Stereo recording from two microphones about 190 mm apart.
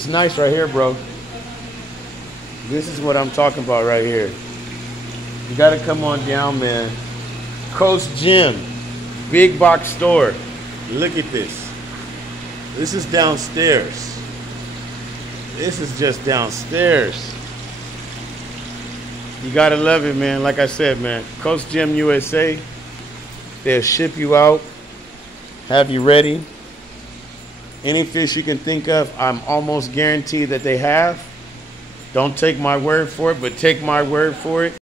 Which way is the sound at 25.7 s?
25° left (ahead or behind).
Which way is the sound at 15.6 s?
15° right (ahead or behind).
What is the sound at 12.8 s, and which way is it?
Speech, 20° right (ahead or behind).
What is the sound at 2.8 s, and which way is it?
Speech, 15° left (ahead or behind).